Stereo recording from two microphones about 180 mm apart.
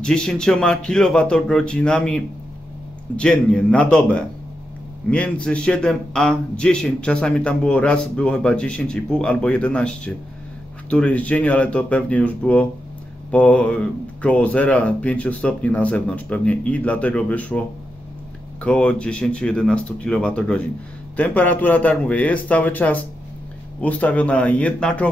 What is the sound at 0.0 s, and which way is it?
A man's voice, 5° left (ahead or behind).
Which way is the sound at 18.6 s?
5° left (ahead or behind).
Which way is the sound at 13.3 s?
5° left (ahead or behind).